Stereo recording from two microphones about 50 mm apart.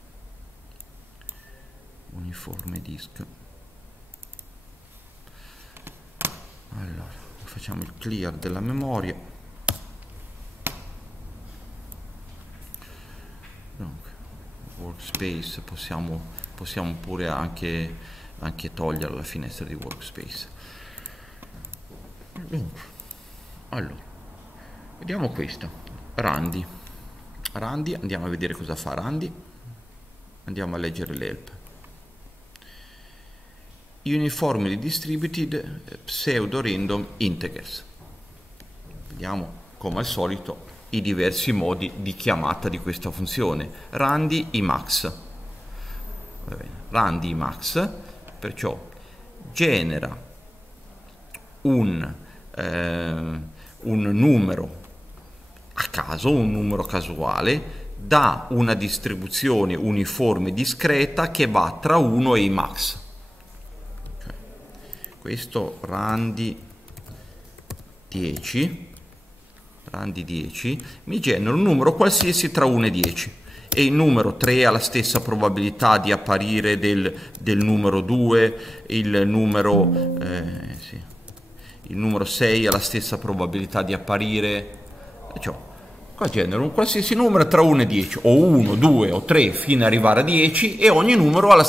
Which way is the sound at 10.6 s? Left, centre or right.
Right.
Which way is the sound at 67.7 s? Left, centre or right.
Centre.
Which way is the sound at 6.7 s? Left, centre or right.
Centre.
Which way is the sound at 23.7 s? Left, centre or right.
Centre.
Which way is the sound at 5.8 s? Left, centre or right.
Right.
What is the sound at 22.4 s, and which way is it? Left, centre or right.
Speech, centre.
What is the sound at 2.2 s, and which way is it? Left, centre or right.
Speech, centre.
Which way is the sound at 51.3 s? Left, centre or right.
Centre.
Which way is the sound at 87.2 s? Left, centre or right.
Centre.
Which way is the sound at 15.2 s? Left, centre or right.
Centre.